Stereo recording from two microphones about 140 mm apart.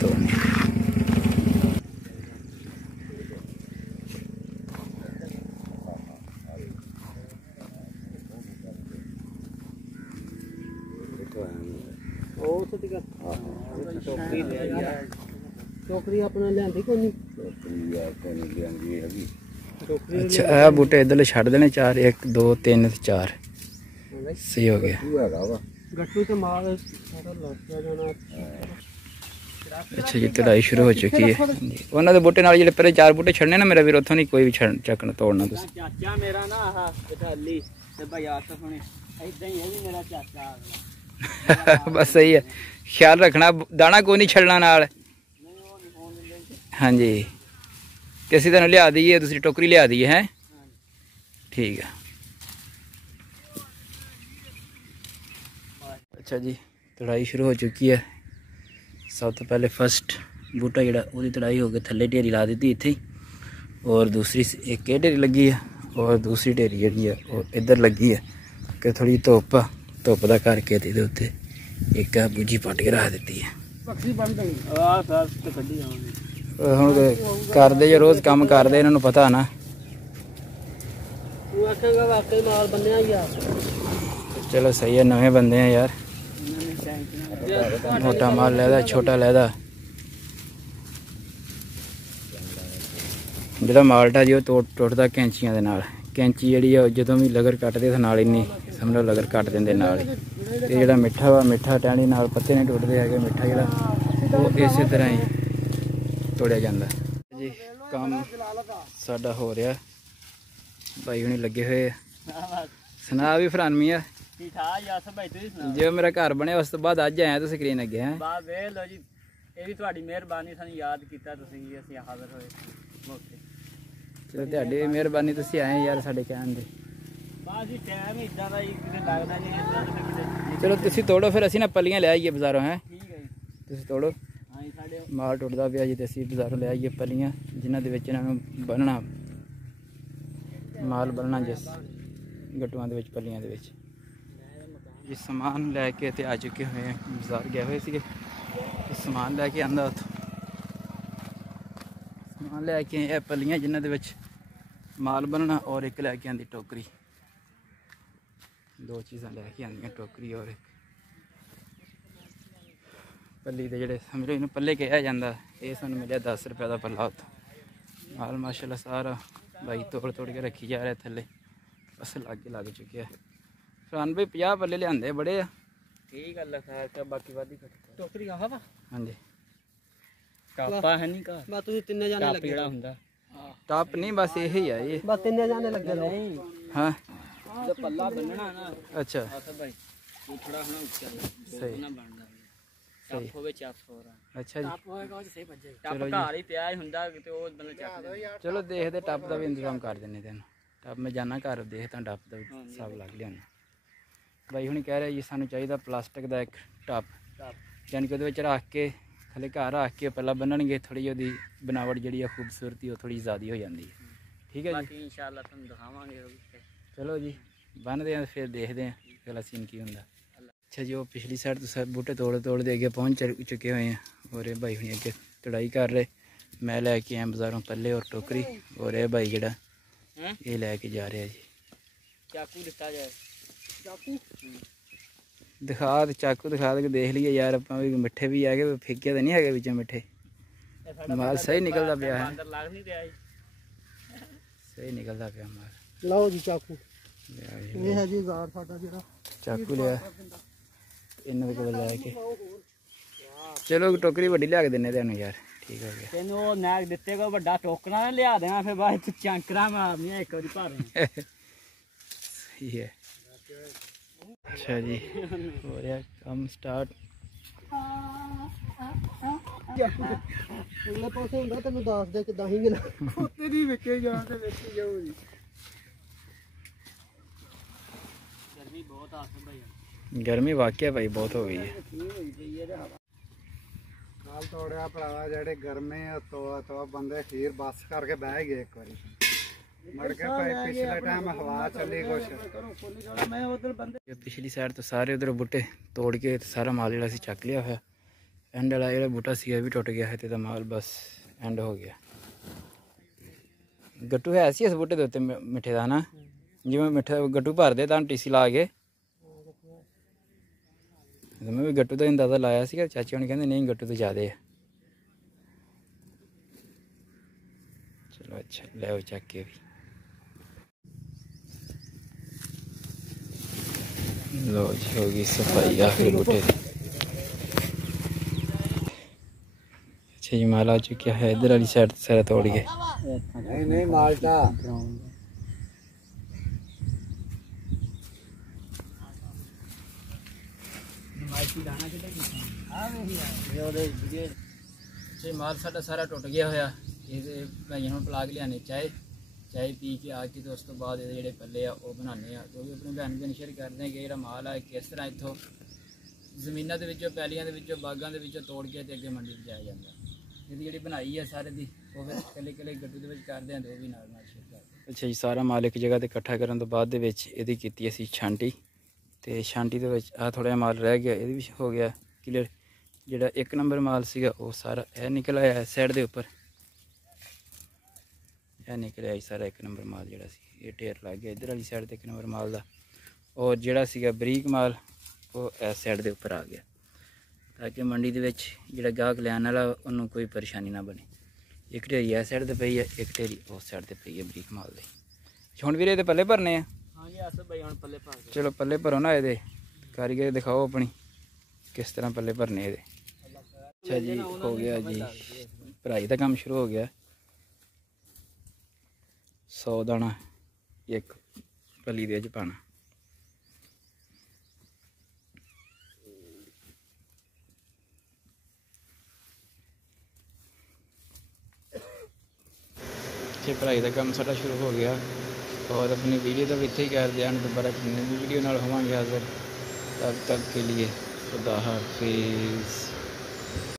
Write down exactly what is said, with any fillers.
Tuh. ਉਹ ਤੇ ਟਿਕਾ ਟੋਕਰੀ ਲੈ ਯਾਰ ਟੋਕਰੀ ਆਪਣਾ ਲਿਆਂਦੀ ਕੋਈ ਨਹੀਂ ਟੋਕਰੀ ਆ ਕੋਈ ਨਹੀਂ ਲਿਆਂਦੀ ਹੈਗੀ अच्छा आ बूटे इधर छड़ देने चार एक दो तीन चार सही हो गया अच्छा जी तड़ाई शुरू हो चुकी है उन्होंने बूटे नाल जेडे पहले चार बूटे छड़ने ना मेरा वीर उथों नहीं कोई भी चकना तोड़ना चाचा मेरा ना आह बटाली ते भाई आसफ ने इदां ही है भी मेरा चाचा बस सही है ख्याल रखना दाना कोई नहीं छड़ना नाल हाँ जी किसी दिन लिया दीजिए दूसरी टोकरी लिया दी है ठीक है अच्छा जी तड़ाई शुरू हो चुकी है सब तो पहले फर्स्ट बूटा जोड़ा वो तड़ाई हो गई थले ढेरी ला दी इत्थे और दूसरी एक ढेरी लगी है और दूसरी ढेरी जी है वो इधर लगी है कि थोड़ी धुप धुप का करके उत्ते एक बूझी पट के रख दी है हम करते जो रोज काम करते इन्होंने पता ना चलो सही है नवे बंदे हैं यार मोटा माल लैदा छोटा लैदा जो माल्टा जी तोड़ टुटदा कैंचियां दे नाल कैंची जी जो भी लगड़ कटते नाल इन्नी समझो लगड़ कट देंगे नाल ते जिहड़ा मिठा वा मिठा टहनी नाल पत्ते नहीं टुटदे है मिठा जिहड़ा वो इस तरह ही तोड़िया जाता जी काम साडा हो रहा भाई हुणी लगे हुए सुना भी फरानमी है जो मेरा घर बने उस तो बाद अज आया तो स्क्रीन अगे है चलो तुहाडी मेहरबानी तुसीं आए यार साडे कहण दे चलो तुसीं तोड़ो फिर असीं ना पलियां ले आइए बाजारों है तुसीं तोड़ो माल टुटदा पिया जी असीं बाजारों ले आइए पलियां जिन्हां दे विच इन्हां नूं बन्नना माल बन्नना जिस गट्टुआं दे विच पलियां दे विच जी समान लैके ते आ चुके हुए हैं बाजार गए हुए थे समान लैके आंदा उत्थों समान लैके आए पलियां जिन्हां दे विच माल बन्नना और एक लैके आंदी टोकरी दो चीज़ां लैके आंदियां टोकरी और एक पली के जोड़े समझो इन पल्ले कहा जाता ये सूँ मिले दस रुपये का पल्ला उतो माल माशाल्लाह सारा भाई तोड़ तोड़ के रखी जा रहा थले बस लागे लग चुके हैं फरान भाई पचास पल्ले लिया बड़े ठीक गल है बाकी वादी टोकरी हाँ जी कापा है नहीं का तीन जाने लगे टॉप नहीं बस यही है ये बस तीन जाने लगे हाँ पल्ला बनना ना अच्छा भाई थोड़ा सही अच्छा जी चलो देखते टप का भी इंतजाम कर देने तेन टप मैं जाना घर देखता टप का भी हिसाब लग लिया भाई हूँ कह रहे जी सानू चाहिए प्लास्टिक का एक टप यानी कि वो रख के थले घर रख के पहला बन्नणगे थोड़ी जी बनावट जी खूबसूरती वो थोड़ी ज़्यादा हो जाती है ठीक है जी इंशाअल्लाह तुहानू दिखावांगे चलो जी बन्नदे हैं फिर देखते हैं अगला सीन की हुंदा अच्छा जी वो पिछली साइड तो सब बूटे तोड़ तोड़ दे अगे पहुँच चुके हुए हैं और ये भाई हुई अगे तड़ाई कर रहे मैं लैके आया बाजारों पल्ले और टोकरी और ये भाई जड़ा ये लैके जा रहा है जी चाकू दिता जाए चाकू दिखा दे चाकू दिखा दे देख लीए यार अपना भी मिठे भी है कि फिके तो नहीं है बिच मिठे माल सही निकलता पिया है सही निकलता पिया माल लाओ जी चाकू ये है जी गार साडा जेड़ा चाकू लिया इन्हां दे कोल लेके चलो टोकरी वड्डी लिया के देने तेन यार ठीक हो गया तेन वो नैक दिते को बड़ा टोकरा ने लिया देना फिर बाद चंकरा मारनी एक बारी भर सही है अच्छा जी हो रहा काम स्टार्ट उल्ले पासे हुंदा तैनूं दस दे किदां ही गिला कुत्ते दी विके जा ते वेखी जाओ जी गर्मी बहुत आ भाई गर्मी वाकई भाई बहुत हो गई है नाल तोड़िया भरावा जेडे गर्मे तो तो बंदे खीर बस करके बह गए एक बारी मड़ के भाई पिछले टाइम हवा चली कुछ मैं उधर बंदे पिछली साइड तो सारे उधर बूटे तोड़ के सारा माल जेड़ा सी चक लिया है एंड वाला जेड़ा बूटा सी भी टुट गया है तो माल बस एंड हो गया गट्टू है सी इस बूटे के उत्ते मिठे का ना जिवें मिठा गट्टू भर दे तां टीसी ला के मैं भी गट्टू तो अंदाजा लाया सी चाची होनी कहते नहीं गट्टू तो ज़्यादा है चलो अच्छा ले चक के भी लो जी होगी सफाई आखिर बूटे की अच्छा जी माल आ चुका है इधर वाली साइड सारा तोड़ के नहीं नहीं माल्टा माल साडा सारा टुट गया होया ये भाइयों को पिला के लियाने चाय चाय पी के आके तो उस तो बाद ये पल्ले आ वो बनाने तो भी अपने भैन भैन शेयर करते हैं कि जो माल है किस तरह इतों जमीनों के पैलियां के बागों के तोड़ के अगे मंडी पहुँचाया जाता है जी बनाई है सारे की वो फिर कले कले गड्डू के करते हैं तो भी नाल नाल शेयर करते। अच्छा जी सारा माल एक जगह पर इकट्ठा करने तो बाद ये की असी छांटी तो छांटी के आ थोड़ा माल रह गया ये भी हो गया क्लीयर जोड़ा एक नंबर माल सीगा वो सारा यह निकल आया साइड के उपर यह निकल आया सारा एक नंबर माल जोड़ा सी ये ढेर लग गया इधर वाली साइड एक नंबर माल का और जोड़ा सीगा बरीक माल वो इस साइड के उपर आ गया ताकि मंडी के जोड़ा गाहक लैन वाला उन्होंने कोई परेशानी ना बने एक ढेरी इस साइड पर पई है एक ढेरी उस साइड पर पई है बरीक माल की हुण वीरे पल्ले भरने चलो पल्ले भरो ना ये कारीगर दिखाओ अपनी किस तरह पल्ले भरने ये अच्छा जी हो गया जी भराई का काम शुरू हो गया सौ दाना एक पली दे पाना भराई का काम सारा शुरू हो गया और अपनी वीडियो तो इत्थे ही कर दिया दोबारा नई वीडियो नाल होवांगे हाज़िर तब तक के लिए खुदा हाफिज़।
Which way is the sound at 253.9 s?
15° left (ahead or behind).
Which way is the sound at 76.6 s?
20° left (ahead or behind).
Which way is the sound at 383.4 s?
Centre (ahead or behind).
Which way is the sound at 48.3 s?
5° left (ahead or behind).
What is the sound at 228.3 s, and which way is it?
Speech, 10° left (ahead or behind).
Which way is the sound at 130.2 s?
Centre (ahead or behind).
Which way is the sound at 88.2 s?
Centre (ahead or behind).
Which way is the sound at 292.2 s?
55° left (ahead or behind).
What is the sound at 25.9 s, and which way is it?
Speech, 90° left.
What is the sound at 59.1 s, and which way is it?
Speech, 15° left (ahead or behind).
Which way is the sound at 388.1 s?
Centre (ahead or behind).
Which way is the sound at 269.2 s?
50° left (ahead or behind).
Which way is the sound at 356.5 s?
Centre (ahead or behind).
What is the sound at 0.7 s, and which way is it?
Vehicle, 70° left (ahead or behind).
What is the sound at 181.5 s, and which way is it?
Speech, 80° left.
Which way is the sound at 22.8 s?
30° left (ahead or behind).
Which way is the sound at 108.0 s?
55° right (ahead or behind).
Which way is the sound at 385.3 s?
10° right (ahead or behind).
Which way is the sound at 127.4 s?
55° left (ahead or behind).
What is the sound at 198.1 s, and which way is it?
Speech, 35° left (ahead or behind).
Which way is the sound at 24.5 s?
30° left (ahead or behind).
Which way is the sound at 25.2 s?
45° left (ahead or behind).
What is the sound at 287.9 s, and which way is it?
Speech, 90° left.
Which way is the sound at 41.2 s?
Centre (ahead or behind).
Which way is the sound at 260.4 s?
10° left (ahead or behind).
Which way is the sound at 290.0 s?
60° left (ahead or behind).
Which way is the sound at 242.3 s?
35° left (ahead or behind).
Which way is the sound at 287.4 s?
35° left (ahead or behind).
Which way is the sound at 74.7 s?
5° left (ahead or behind).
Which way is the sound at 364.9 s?
5° left (ahead or behind).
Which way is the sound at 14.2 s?
Centre (ahead or behind).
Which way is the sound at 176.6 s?
90° left.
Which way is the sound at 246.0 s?
50° left (ahead or behind).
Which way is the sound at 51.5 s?
Centre (ahead or behind).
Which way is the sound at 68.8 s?
20° left (ahead or behind).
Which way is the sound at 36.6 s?
90° right.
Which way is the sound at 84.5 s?
10° left (ahead or behind).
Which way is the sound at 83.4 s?
35° right (ahead or behind).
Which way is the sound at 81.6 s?
75° left (ahead or behind).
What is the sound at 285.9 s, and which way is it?
Speech, 40° left (ahead or behind).